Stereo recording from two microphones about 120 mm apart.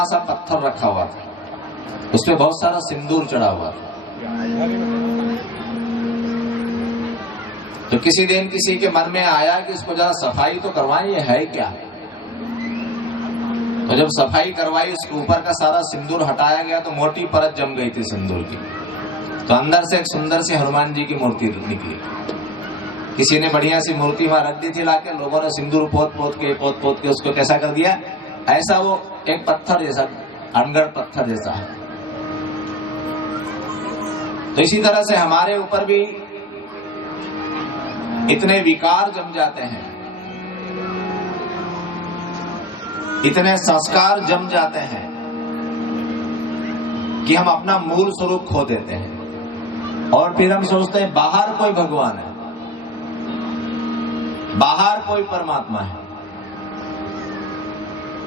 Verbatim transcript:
सा पत्थर रखा हुआ था, उसपे बहुत सारा सिंदूर चढ़ा हुआ था। तो किसी दिन किसी के मन में आया कि इसको जरा सफाई तो करवाएं, ये है क्या। तो जब सफाई करवाई, उसके ऊपर का सारा सिंदूर हटाया गया तो मोटी परत जम गई थी सिंदूर की। तो अंदर से एक सुंदर सी हनुमान जी की मूर्ति निकली। किसी ने बढ़िया सी मूर्ति वहां रख दी थी लाके, लोगों ने सिंदूर पोत पोत के पोत पोत के उसको कैसा कर दिया, ऐसा वो एक पत्थर जैसा, अनगढ़ पत्थर जैसा है। तो इसी तरह से हमारे ऊपर भी इतने विकार जम जाते हैं, इतने संस्कार जम जाते हैं कि हम अपना मूल स्वरूप खो देते हैं। और फिर हम सोचते हैं बाहर कोई भगवान है, बाहर कोई परमात्मा है।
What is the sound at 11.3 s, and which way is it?
A man's voice, 45° left (ahead or behind).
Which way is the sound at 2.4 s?
45° left (ahead or behind).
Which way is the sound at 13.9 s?
45° left (ahead or behind).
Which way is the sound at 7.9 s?
40° left (ahead or behind).